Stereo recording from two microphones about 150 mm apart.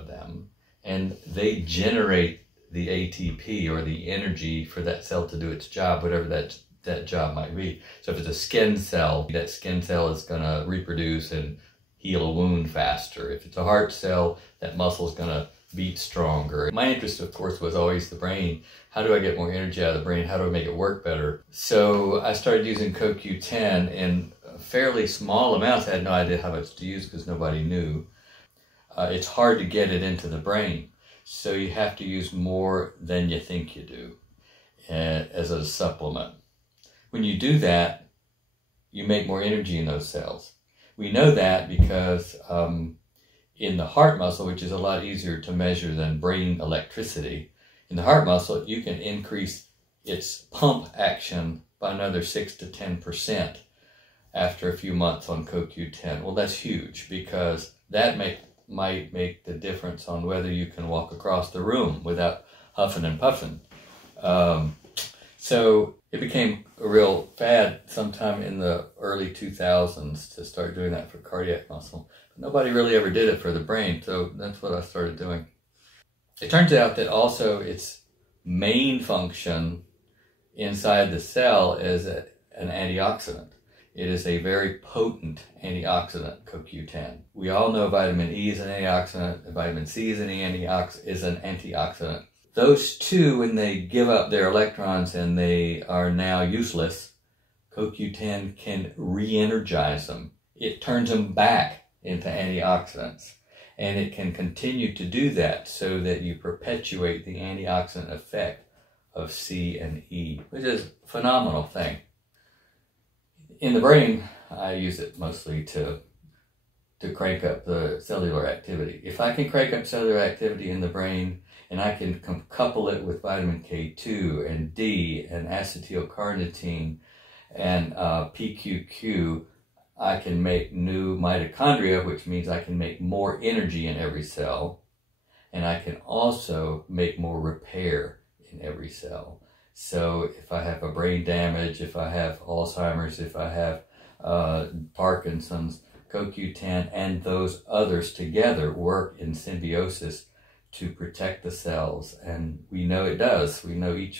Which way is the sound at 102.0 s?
15° right (ahead or behind).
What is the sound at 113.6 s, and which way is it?
Speech, 20° right (ahead or behind).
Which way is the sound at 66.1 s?
15° right (ahead or behind).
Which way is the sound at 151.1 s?
20° right (ahead or behind).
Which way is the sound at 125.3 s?
20° right (ahead or behind).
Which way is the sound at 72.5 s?
10° right (ahead or behind).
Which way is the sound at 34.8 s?
10° right (ahead or behind).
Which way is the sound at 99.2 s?
15° right (ahead or behind).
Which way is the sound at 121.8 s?
20° right (ahead or behind).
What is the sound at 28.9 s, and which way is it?
Speech, 10° right (ahead or behind).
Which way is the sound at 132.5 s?
20° right (ahead or behind).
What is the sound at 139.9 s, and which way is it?
Speech, 20° right (ahead or behind).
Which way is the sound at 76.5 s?
10° right (ahead or behind).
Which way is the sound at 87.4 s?
15° right (ahead or behind).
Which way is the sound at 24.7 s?
5° right (ahead or behind).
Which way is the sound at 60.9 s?
10° right (ahead or behind).